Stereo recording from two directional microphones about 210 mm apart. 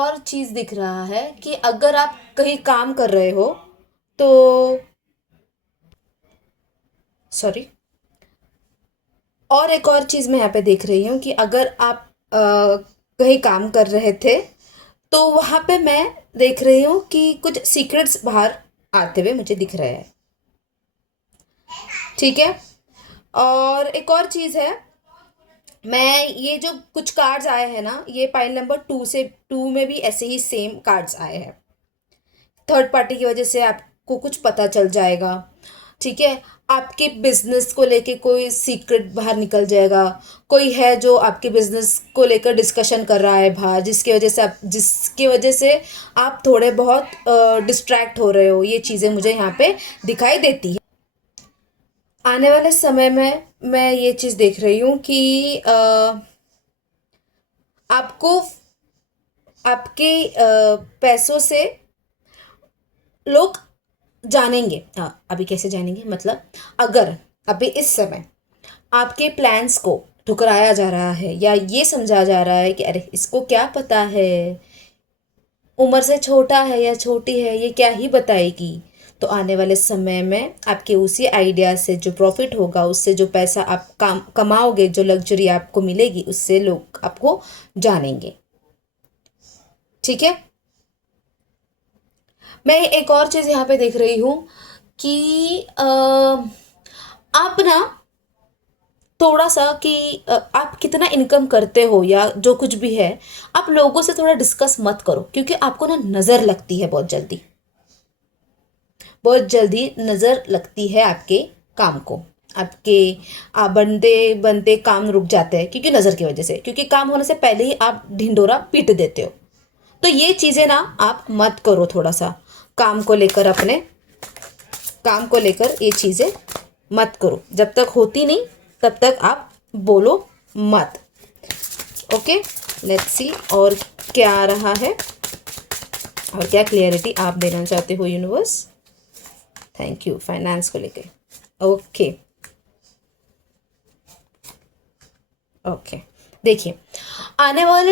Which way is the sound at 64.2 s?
35° left (ahead or behind).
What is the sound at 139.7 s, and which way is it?
Speech, 35° left (ahead or behind).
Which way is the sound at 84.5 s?
35° left (ahead or behind).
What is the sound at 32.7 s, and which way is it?
A woman's voice, 40° left (ahead or behind).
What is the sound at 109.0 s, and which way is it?
Speech, 35° left (ahead or behind).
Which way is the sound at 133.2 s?
35° left (ahead or behind).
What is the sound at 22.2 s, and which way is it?
A woman's voice, 40° left (ahead or behind).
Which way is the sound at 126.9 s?
30° left (ahead or behind).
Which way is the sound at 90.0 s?
40° left (ahead or behind).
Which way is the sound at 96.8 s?
25° left (ahead or behind).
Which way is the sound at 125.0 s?
40° left (ahead or behind).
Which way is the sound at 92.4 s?
40° left (ahead or behind).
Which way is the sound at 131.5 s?
40° left (ahead or behind).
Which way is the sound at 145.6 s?
35° left (ahead or behind).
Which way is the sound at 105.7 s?
25° left (ahead or behind).